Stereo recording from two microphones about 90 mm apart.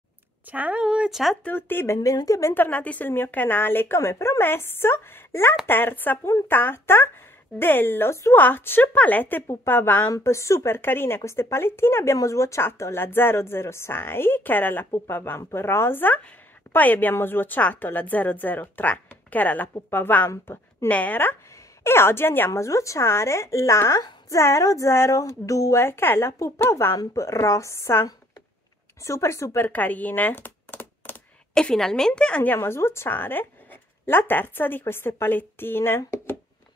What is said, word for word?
Ciao, ciao a tutti, benvenuti e bentornati sul mio canale. Come promesso, la terza puntata dello swatch palette Pupa Vamp. Super carine queste palettine. Abbiamo swatchato la zero zero sei, che era la Pupa Vamp rosa, poi abbiamo swatchato la zero zero tre, che era la Pupa Vamp nera, e oggi andiamo a swatchare la zero zero due, che è la Pupa Vamp rossa. Super super carine. E finalmente andiamo a swatchare la terza di queste palettine.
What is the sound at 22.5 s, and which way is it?
A woman's voice, 35° left (ahead or behind).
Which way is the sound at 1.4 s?
20° left (ahead or behind).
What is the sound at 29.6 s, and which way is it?
Speech, 20° left (ahead or behind).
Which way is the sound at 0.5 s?
15° right (ahead or behind).